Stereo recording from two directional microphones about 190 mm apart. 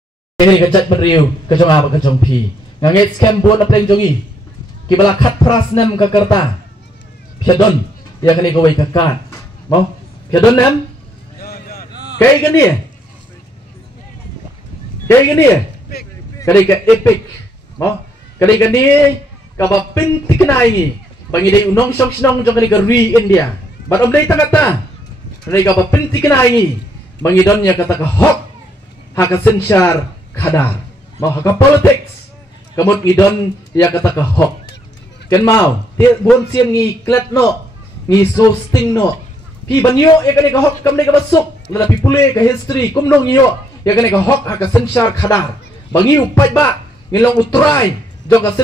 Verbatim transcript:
Ini kecak beriu kecong apa kecong pi. Ngangit scam buat apa yang jongi. Kibala kat prasnam kakarta. Piadon. Ya kini kau ikat. Mau? Piadon nam? Kayak gini ya? Kayak gini ya? Kayak ke epic. Mau? Kayak gini. Kaba pintik na ini. Bangi day unong song sinong jong kini ke re India. Ba't om day takata? Kayak kaba pintik na ini. Bangi donnya kata ke hok. Haka sensyar. Kadar mau haka politics kamut idon ya kata ke hok ken mau tie bon siam ngi klet no ngi so sting no pi banyo ya kane ke hok kam ne ka basuk la pi pule ka history kum no ngiyo ya kane ke hok haka sensyar kadar bangi upai ba ngilong utrai jong ka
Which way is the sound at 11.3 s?
55° left (ahead or behind).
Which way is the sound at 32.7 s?
15° left (ahead or behind).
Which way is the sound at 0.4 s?
25° left (ahead or behind).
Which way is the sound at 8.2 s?
25° left (ahead or behind).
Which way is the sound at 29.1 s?
15° left (ahead or behind).